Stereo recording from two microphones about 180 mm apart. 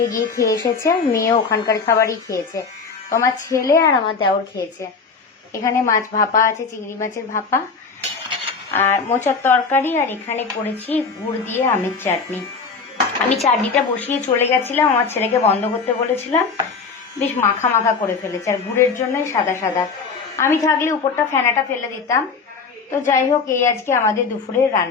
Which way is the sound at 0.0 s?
15° left (ahead or behind).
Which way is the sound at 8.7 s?
10° left (ahead or behind).